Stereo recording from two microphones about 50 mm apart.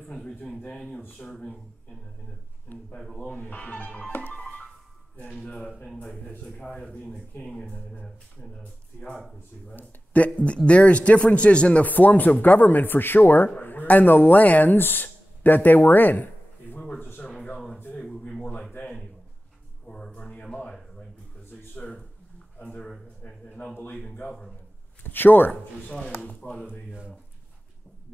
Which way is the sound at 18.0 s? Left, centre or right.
Centre.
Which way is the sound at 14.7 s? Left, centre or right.
Left.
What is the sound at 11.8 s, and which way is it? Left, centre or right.
Speech, left.